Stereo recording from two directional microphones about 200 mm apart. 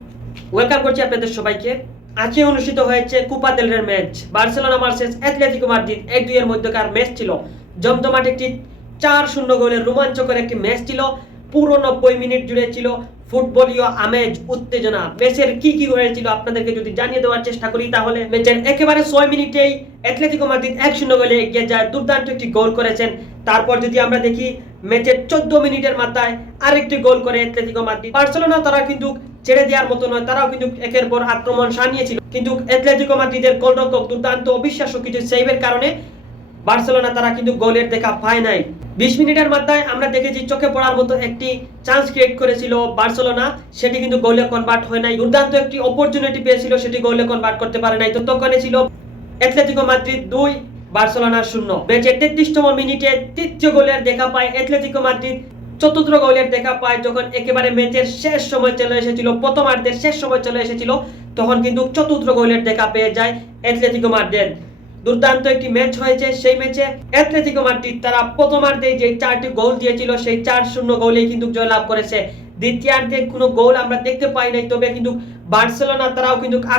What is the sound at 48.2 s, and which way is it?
Speech, 25° right (ahead or behind).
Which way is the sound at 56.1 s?
20° right (ahead or behind).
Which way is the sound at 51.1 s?
25° right (ahead or behind).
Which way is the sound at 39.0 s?
20° right (ahead or behind).